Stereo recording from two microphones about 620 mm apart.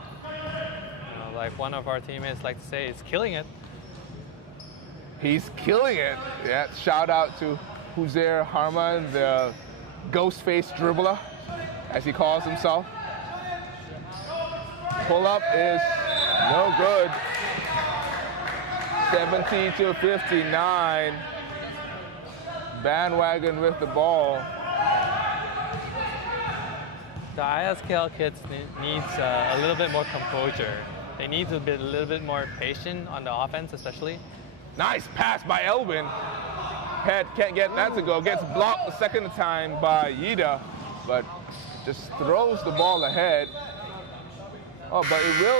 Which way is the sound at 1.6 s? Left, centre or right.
Left.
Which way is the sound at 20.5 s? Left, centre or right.
Right.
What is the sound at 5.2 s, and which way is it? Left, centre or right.
Speech, right.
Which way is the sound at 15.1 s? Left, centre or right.
Right.